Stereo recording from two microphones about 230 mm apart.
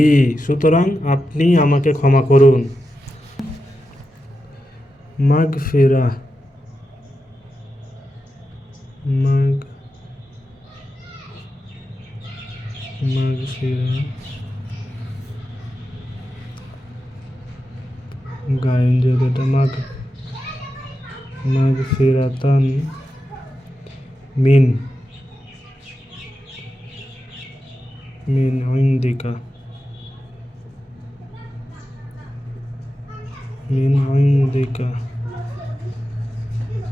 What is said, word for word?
সুতরাং আপনি আমাকে ক্ষমা করুন। মাগফিরা মাগ মাগফিরা গায়ন যেটা মাগ মাগফিরাতান মিন মিন ইনদিকা মিন ইনদিকা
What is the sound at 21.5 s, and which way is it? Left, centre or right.
Speech, left.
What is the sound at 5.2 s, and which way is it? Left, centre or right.
Speech, left.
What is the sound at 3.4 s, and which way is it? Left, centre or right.
Music, centre.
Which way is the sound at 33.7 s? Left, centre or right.
Left.